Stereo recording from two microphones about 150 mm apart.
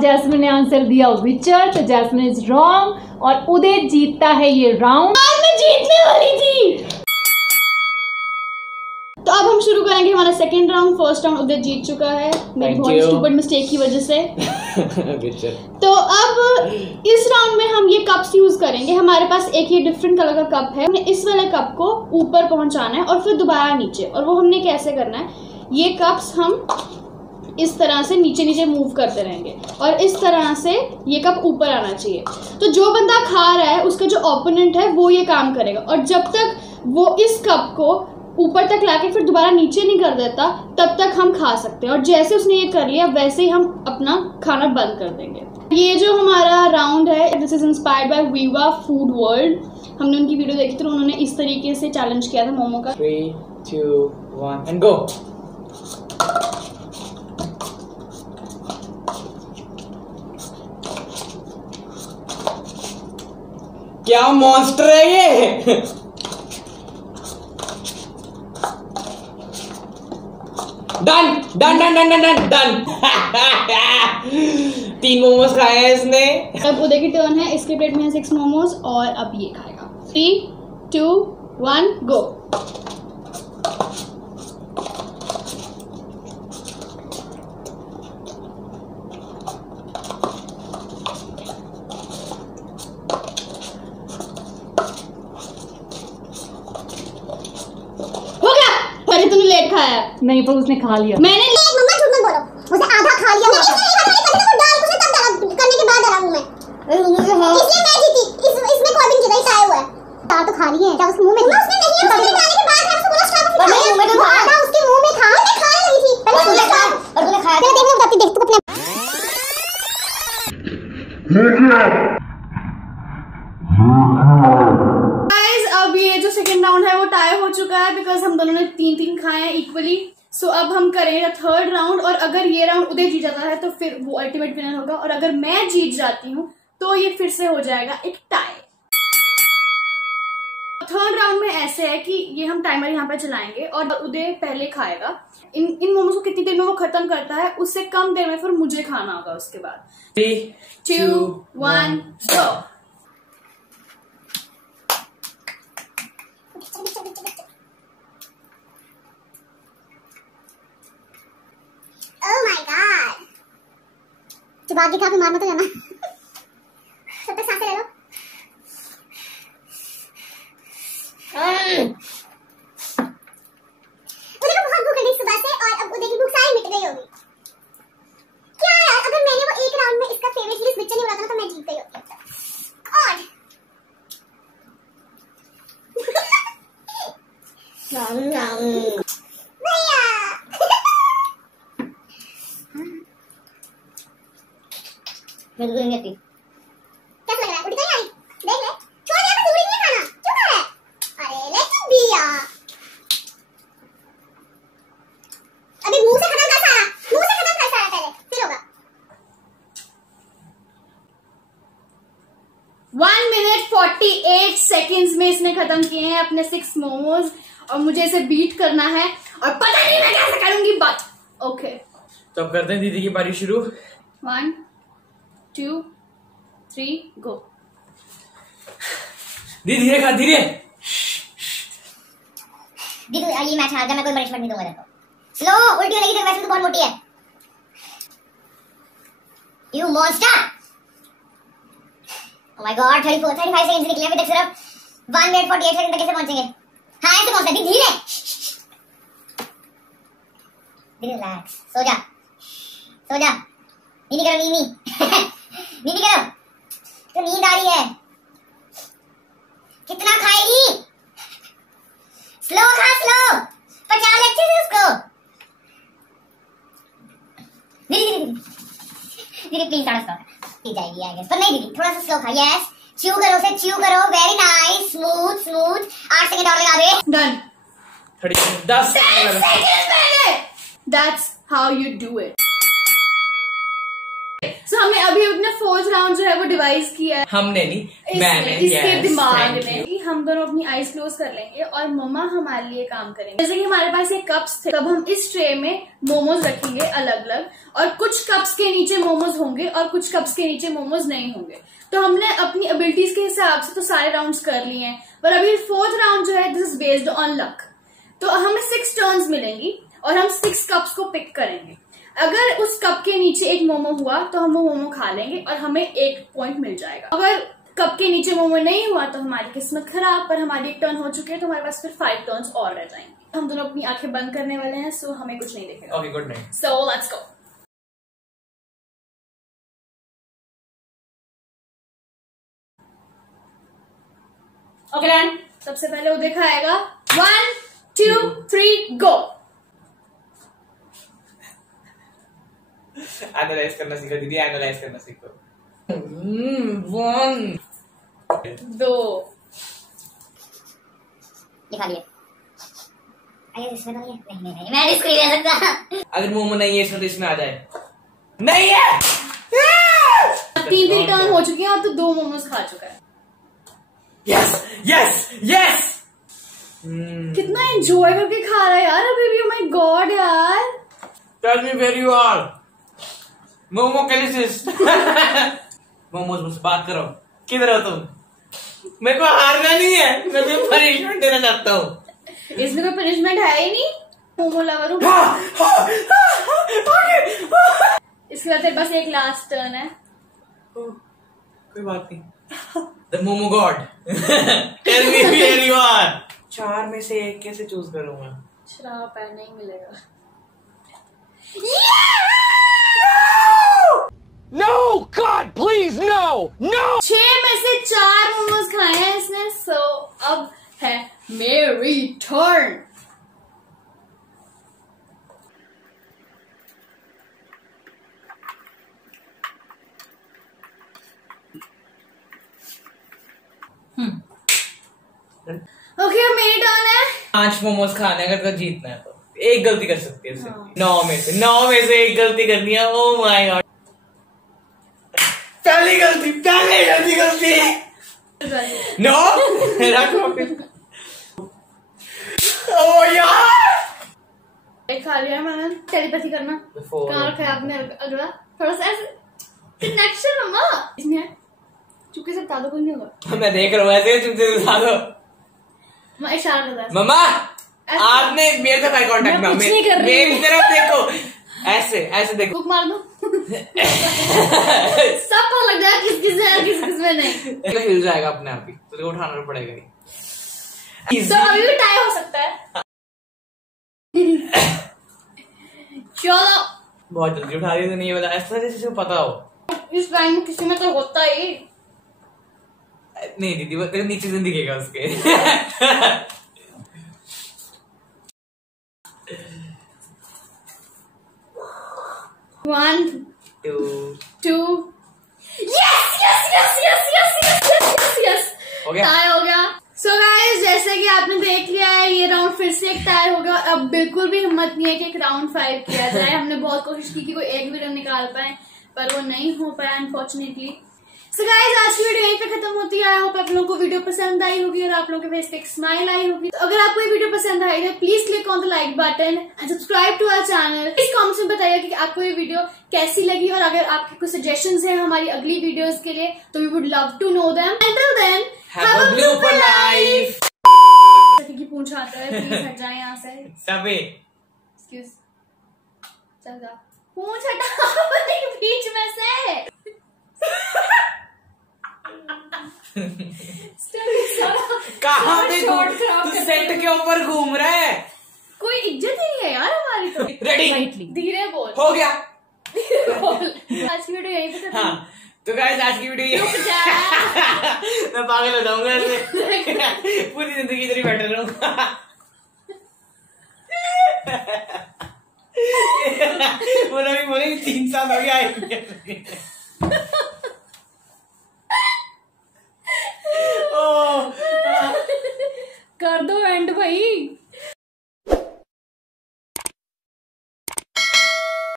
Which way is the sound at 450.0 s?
20° right (ahead or behind).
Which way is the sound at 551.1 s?
10° right (ahead or behind).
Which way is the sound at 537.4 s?
15° right (ahead or behind).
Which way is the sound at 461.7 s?
5° left (ahead or behind).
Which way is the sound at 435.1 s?
10° left (ahead or behind).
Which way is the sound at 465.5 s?
20° right (ahead or behind).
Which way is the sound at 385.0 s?
10° left (ahead or behind).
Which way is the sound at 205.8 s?
5° right (ahead or behind).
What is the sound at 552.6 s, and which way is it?
Chuckle, 5° left (ahead or behind).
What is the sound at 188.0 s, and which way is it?
A woman's voice, 5° left (ahead or behind).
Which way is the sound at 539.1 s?
20° right (ahead or behind).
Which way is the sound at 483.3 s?
Centre (ahead or behind).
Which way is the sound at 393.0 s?
Centre (ahead or behind).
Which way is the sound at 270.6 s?
Centre (ahead or behind).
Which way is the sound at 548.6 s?
15° right (ahead or behind).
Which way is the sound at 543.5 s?
90° left.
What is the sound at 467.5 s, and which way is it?
Speech, centre (ahead or behind).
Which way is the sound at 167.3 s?
10° right (ahead or behind).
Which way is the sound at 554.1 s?
15° right (ahead or behind).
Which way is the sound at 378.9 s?
5° left (ahead or behind).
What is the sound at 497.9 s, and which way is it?
Clapping, 20° right (ahead or behind).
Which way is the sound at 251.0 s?
Centre (ahead or behind).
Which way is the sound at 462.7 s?
20° right (ahead or behind).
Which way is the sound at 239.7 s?
Centre (ahead or behind).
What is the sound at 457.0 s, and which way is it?
A man's voice, centre (ahead or behind).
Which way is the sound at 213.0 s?
20° right (ahead or behind).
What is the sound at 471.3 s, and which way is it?
A woman's voice, 20° right (ahead or behind).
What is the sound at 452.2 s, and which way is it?
A woman's voice, 20° right (ahead or behind).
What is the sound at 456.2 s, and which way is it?
A woman's voice, 15° right (ahead or behind).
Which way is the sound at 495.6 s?
20° right (ahead or behind).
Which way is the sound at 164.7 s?
25° right (ahead or behind).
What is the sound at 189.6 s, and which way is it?
Babbling, centre (ahead or behind).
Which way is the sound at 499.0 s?
20° right (ahead or behind).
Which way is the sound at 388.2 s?
20° right (ahead or behind).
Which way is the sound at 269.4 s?
5° right (ahead or behind).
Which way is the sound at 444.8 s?
20° right (ahead or behind).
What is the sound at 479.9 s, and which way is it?
A woman's voice, 20° right (ahead or behind).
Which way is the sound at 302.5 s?
20° right (ahead or behind).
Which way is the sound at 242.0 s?
Centre (ahead or behind).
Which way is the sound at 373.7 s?
5° left (ahead or behind).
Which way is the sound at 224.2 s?
25° right (ahead or behind).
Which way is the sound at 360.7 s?
15° right (ahead or behind).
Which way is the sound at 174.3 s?
15° right (ahead or behind).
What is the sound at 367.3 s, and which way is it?
A woman's voice, 15° right (ahead or behind).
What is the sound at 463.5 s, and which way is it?
A man's voice, centre (ahead or behind).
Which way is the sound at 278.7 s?
10° left (ahead or behind).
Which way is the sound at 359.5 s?
10° left (ahead or behind).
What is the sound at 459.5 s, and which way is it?
A woman's voice, 60° right (ahead or behind).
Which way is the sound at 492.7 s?
15° right (ahead or behind).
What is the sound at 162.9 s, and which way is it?
Babbling, 15° right (ahead or behind).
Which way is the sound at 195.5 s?
10° left (ahead or behind).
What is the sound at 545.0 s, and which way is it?
Speech, 10° left (ahead or behind).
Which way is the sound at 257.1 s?
Centre (ahead or behind).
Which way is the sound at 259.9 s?
Centre (ahead or behind).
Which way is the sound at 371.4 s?
5° left (ahead or behind).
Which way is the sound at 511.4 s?
20° right (ahead or behind).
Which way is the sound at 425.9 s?
20° right (ahead or behind).